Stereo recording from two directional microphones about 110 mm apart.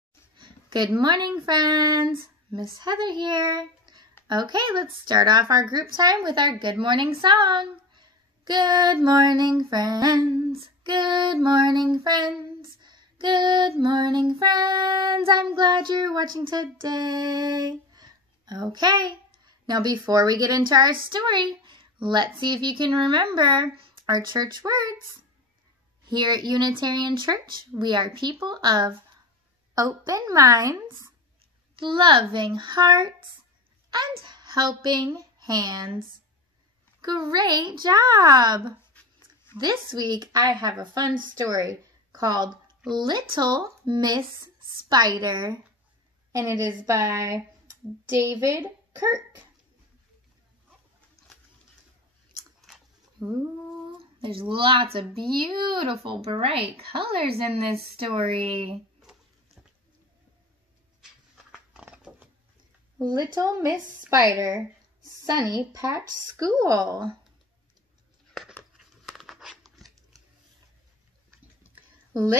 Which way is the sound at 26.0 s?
40° right (ahead or behind).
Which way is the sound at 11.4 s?
45° right (ahead or behind).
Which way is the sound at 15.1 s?
50° right (ahead or behind).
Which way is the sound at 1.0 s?
40° right (ahead or behind).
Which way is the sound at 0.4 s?
45° right (ahead or behind).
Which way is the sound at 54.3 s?
50° right (ahead or behind).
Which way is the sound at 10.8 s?
45° right (ahead or behind).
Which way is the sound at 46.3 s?
30° right (ahead or behind).